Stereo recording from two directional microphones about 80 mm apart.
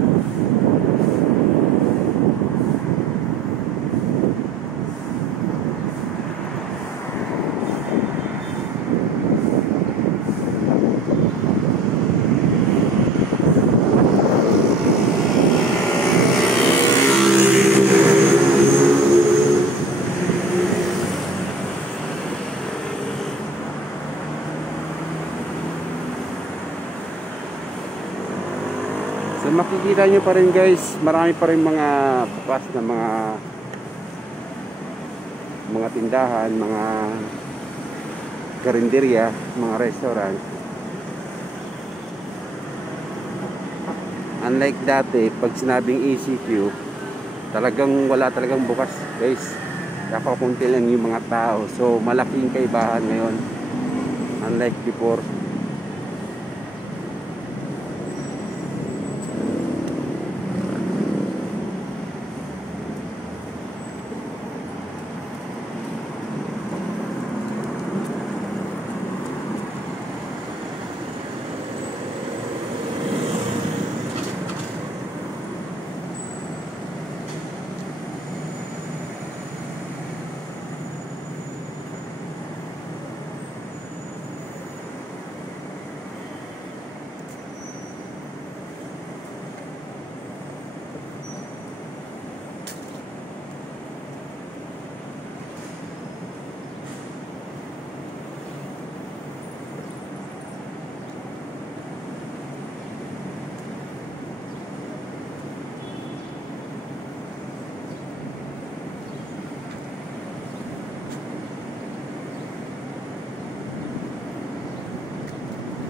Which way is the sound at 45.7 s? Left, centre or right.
Centre.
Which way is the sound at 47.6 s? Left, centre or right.
Centre.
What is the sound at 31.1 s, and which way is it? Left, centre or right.
Speech, centre.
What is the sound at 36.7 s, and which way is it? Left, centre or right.
Speech, right.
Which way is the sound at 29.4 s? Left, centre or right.
Centre.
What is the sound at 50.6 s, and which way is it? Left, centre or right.
Speech, centre.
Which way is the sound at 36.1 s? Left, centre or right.
Centre.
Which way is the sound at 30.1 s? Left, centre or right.
Centre.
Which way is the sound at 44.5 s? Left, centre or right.
Centre.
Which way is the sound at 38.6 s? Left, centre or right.
Right.